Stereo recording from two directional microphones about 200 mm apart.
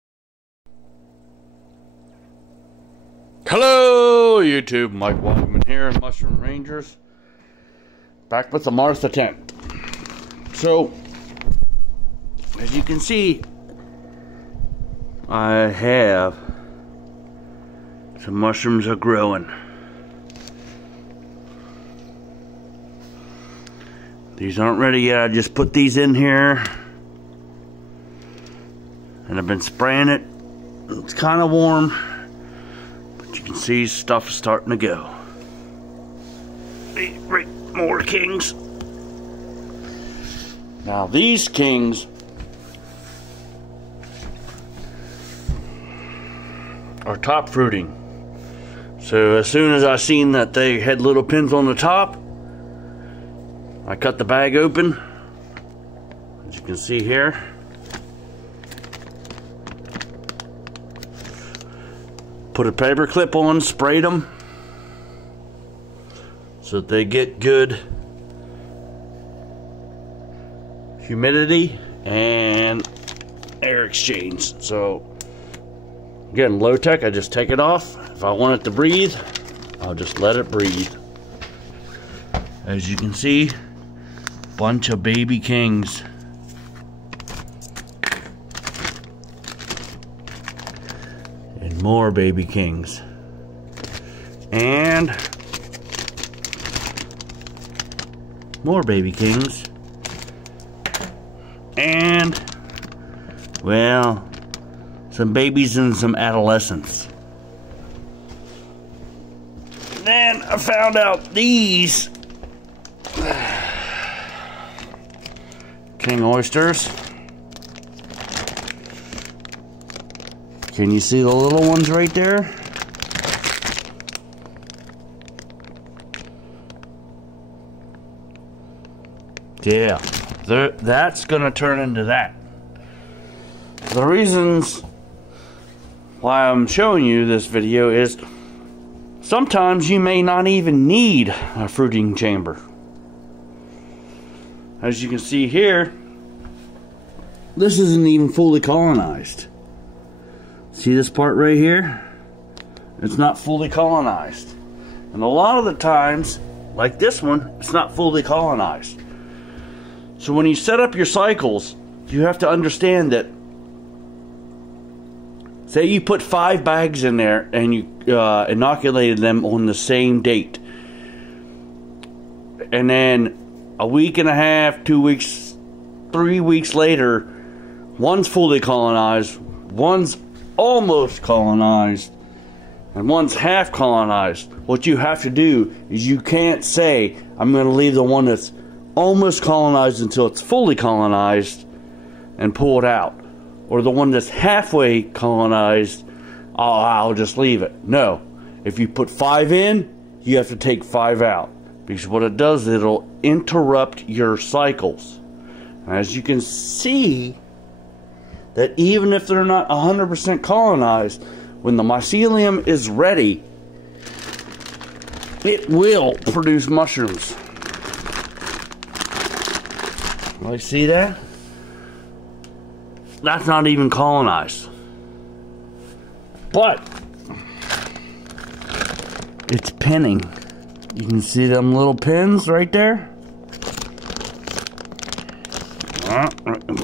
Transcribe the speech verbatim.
Hello YouTube, Mike Wildman here, Mushroom Rangers, back with the Martha tent. So, as you can see, I have some mushrooms are growing. These aren't ready yet. I just put these in here and I've been spraying it. It's kind of warm. You can see stuff is starting to go. Right, more kings. Now these kings are top fruiting. So as soon as I seen that they had little pins on the top, I cut the bag open. As you can see here. Put a paper clip on, sprayed them so that they get good humidity and air exchange. So again, low tech, I just take it off. If I want it to breathe, I'll just let it breathe. As you can see, bunch of baby kings. More baby kings. And more baby kings. And, well, some babies and some adolescents. Then I found out these king oysters. Can you see the little ones right there? Yeah, that's gonna turn into that. The reasons why I'm showing you this video is sometimes you may not even need a fruiting chamber. As you can see here, this isn't even fully colonized. See this part right here? It's not fully colonized. And a lot of the times, like this one, it's not fully colonized. So when you set up your cycles, you have to understand that, say you put five bags in there and you uh, inoculated them on the same date. And then a week and a half, two weeks, three weeks later, one's fully colonized, one's almost colonized, and one's half colonized. What you have to do is you can't say, I'm going to leave the one that's almost colonized until it's fully colonized and pull it out. Or the one that's halfway colonized, oh, I'll just leave it. No. If you put five in, you have to take five out. Because what it does, it'll interrupt your cycles. As you can see, that even if they're not one hundred percent colonized, when the mycelium is ready, it will produce mushrooms. Like, see that? That's not even colonized. But it's pinning. You can see them little pins right there.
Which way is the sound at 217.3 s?
Centre (ahead or behind).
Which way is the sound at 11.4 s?
45° left (ahead or behind).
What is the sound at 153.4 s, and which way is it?
Speech, 25° left (ahead or behind).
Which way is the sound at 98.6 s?
15° right (ahead or behind).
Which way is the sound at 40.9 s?
20° left (ahead or behind).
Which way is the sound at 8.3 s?
20° left (ahead or behind).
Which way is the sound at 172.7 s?
5° left (ahead or behind).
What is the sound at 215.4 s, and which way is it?
Speech, 15° left (ahead or behind).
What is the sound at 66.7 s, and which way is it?
Speech, 10° right (ahead or behind).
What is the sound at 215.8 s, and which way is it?
Speech, 25° left (ahead or behind).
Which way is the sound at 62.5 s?
10° right (ahead or behind).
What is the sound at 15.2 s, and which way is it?
Speech, 15° left (ahead or behind).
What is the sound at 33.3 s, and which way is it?
Music, 15° left (ahead or behind).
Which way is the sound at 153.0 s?
15° left (ahead or behind).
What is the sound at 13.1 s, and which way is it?
Speech, 20° left (ahead or behind).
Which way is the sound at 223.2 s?
10° left (ahead or behind).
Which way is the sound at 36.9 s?
10° left (ahead or behind).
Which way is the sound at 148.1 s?
15° left (ahead or behind).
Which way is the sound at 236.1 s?
5° right (ahead or behind).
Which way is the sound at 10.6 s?
45° left (ahead or behind).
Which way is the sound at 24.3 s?
5° left (ahead or behind).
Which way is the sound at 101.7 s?
5° right (ahead or behind).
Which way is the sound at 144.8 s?
Centre (ahead or behind).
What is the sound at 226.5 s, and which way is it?
Speech, 20° left (ahead or behind).